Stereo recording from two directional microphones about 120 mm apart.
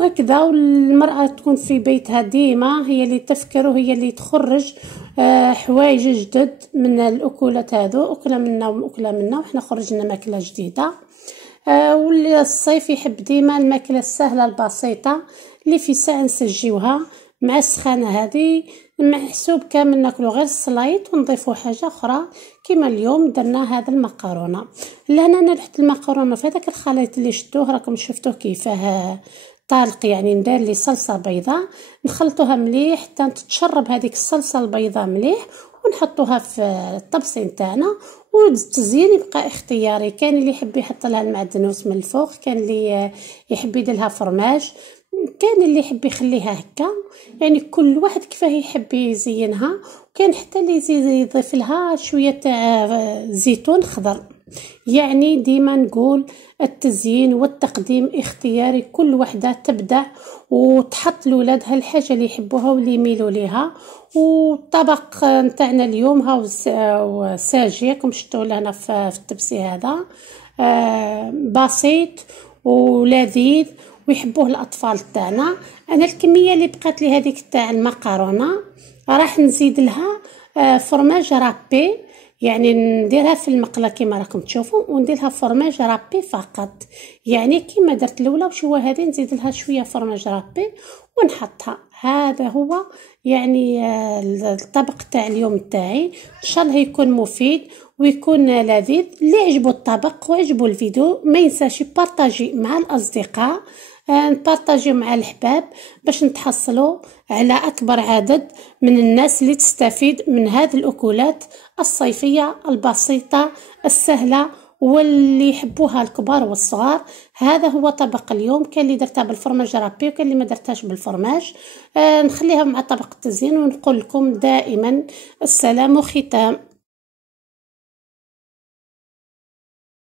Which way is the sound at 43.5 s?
40° right (ahead or behind).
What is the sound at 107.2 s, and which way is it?
Speech, 75° right (ahead or behind).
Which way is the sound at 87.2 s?
55° right (ahead or behind).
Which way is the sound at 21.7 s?
35° right (ahead or behind).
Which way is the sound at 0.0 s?
45° right (ahead or behind).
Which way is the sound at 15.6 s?
35° right (ahead or behind).